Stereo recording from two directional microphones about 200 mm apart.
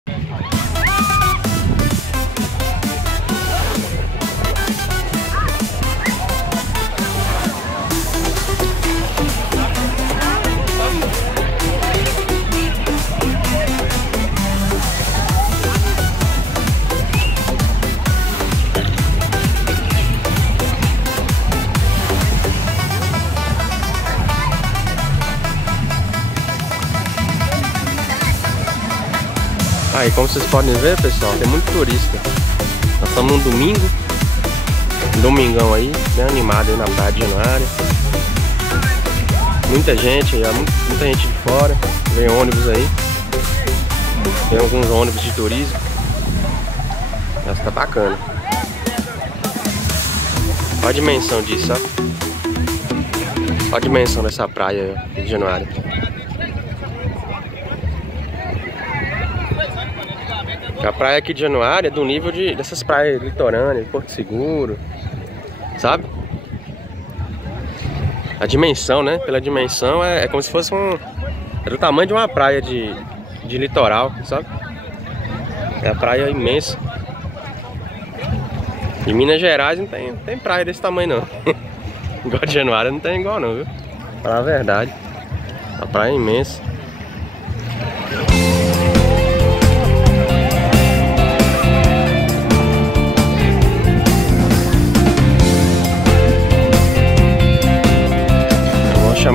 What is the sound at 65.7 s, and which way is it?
Speech, centre (ahead or behind).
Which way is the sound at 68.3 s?
Centre (ahead or behind).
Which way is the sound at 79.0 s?
5° right (ahead or behind).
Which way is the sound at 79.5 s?
5° right (ahead or behind).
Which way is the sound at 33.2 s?
Centre (ahead or behind).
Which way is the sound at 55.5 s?
55° right (ahead or behind).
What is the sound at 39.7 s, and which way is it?
Speech, centre (ahead or behind).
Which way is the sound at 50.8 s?
Centre (ahead or behind).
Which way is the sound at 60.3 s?
25° right (ahead or behind).